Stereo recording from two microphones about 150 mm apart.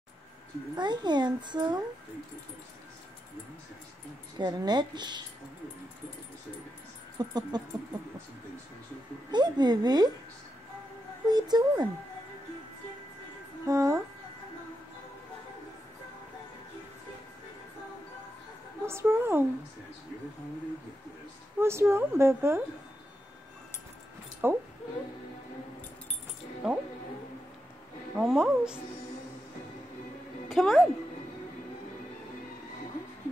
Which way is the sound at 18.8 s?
15° right (ahead or behind).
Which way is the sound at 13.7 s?
20° right (ahead or behind).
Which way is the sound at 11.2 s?
25° right (ahead or behind).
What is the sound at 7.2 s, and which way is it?
A child's voice, 25° right (ahead or behind).